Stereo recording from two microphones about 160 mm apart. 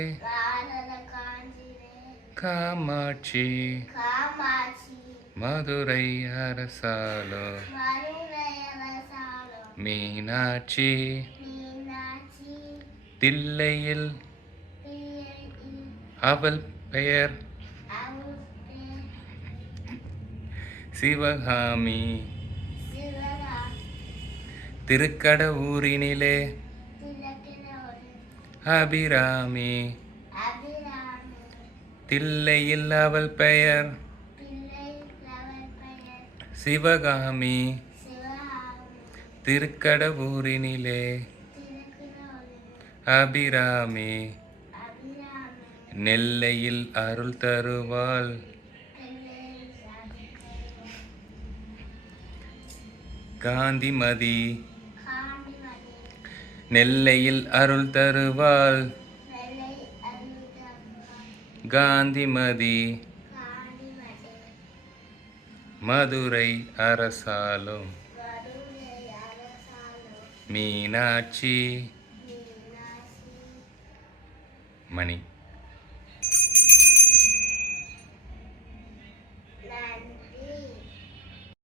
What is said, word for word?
காமாட்சி மதுரை அரசாலோ மீனாட்சி தில்லையில் அவள் பெயர் சிவகாமி திருக்கடவூரினிலே அபிராமி தில்லையில் அவள் பெயர் சிவகாமி திருக்கடவூரினிலே அபிராமி நெல்லையில் அருள் தருவாள் காந்திமதி நெல்லையில் அருள் தருவாள் காந்திமதி மதுரை அரசாலும் மீனாட்சி மணி.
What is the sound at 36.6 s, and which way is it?
Mantra, 15° left (ahead or behind).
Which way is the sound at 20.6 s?
15° left (ahead or behind).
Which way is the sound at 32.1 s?
10° left (ahead or behind).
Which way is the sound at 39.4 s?
15° left (ahead or behind).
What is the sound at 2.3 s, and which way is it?
Mantra, 15° left (ahead or behind).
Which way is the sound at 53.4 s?
15° left (ahead or behind).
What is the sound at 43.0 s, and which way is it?
Speech, 15° left (ahead or behind).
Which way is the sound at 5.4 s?
15° left (ahead or behind).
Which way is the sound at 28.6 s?
15° left (ahead or behind).